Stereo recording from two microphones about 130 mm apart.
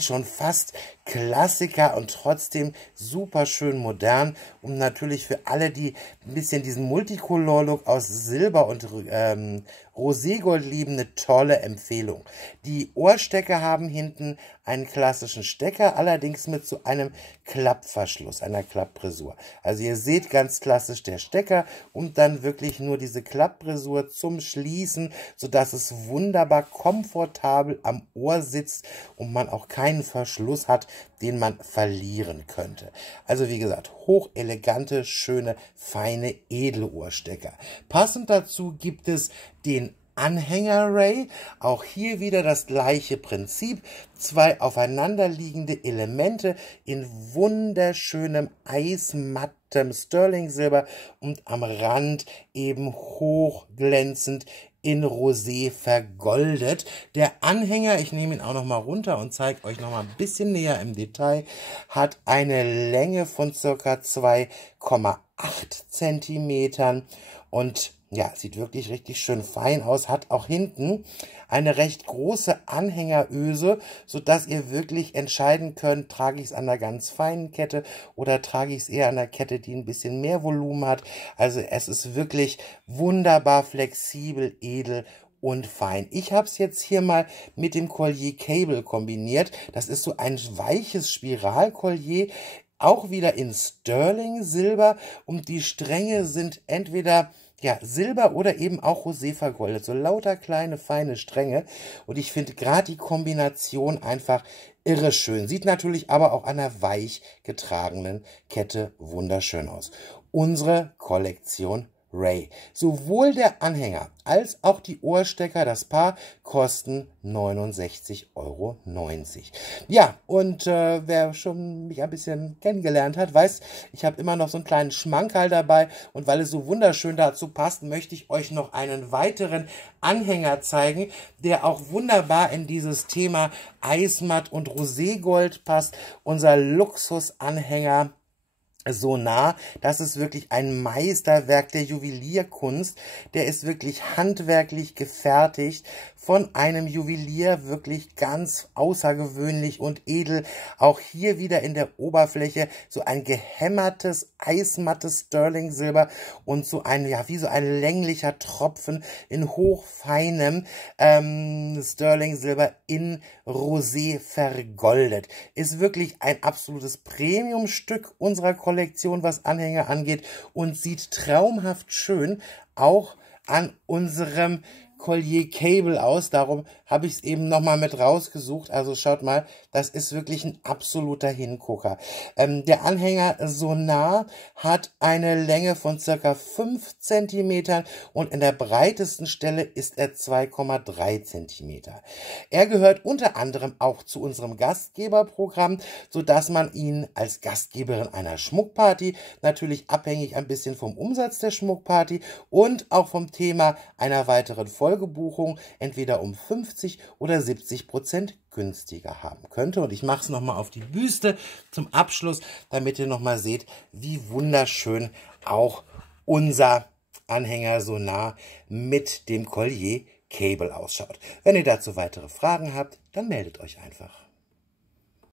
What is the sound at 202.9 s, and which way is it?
Speech, 35° right (ahead or behind).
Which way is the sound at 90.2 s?
30° right (ahead or behind).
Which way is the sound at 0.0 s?
30° right (ahead or behind).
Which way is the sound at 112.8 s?
35° right (ahead or behind).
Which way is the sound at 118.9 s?
30° right (ahead or behind).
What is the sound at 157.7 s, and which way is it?
Speech, 30° right (ahead or behind).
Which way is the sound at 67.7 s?
30° right (ahead or behind).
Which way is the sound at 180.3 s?
30° right (ahead or behind).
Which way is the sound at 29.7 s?
30° right (ahead or behind).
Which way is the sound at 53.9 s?
30° right (ahead or behind).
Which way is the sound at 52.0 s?
30° right (ahead or behind).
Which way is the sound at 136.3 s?
30° right (ahead or behind).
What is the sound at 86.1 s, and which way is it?
Speech, 30° right (ahead or behind).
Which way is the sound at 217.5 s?
25° right (ahead or behind).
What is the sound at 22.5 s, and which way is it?
Speech, 30° right (ahead or behind).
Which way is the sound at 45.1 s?
30° right (ahead or behind).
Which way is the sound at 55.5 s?
30° right (ahead or behind).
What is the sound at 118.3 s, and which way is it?
Speech, 5° right (ahead or behind).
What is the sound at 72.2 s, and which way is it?
Speech, 30° right (ahead or behind).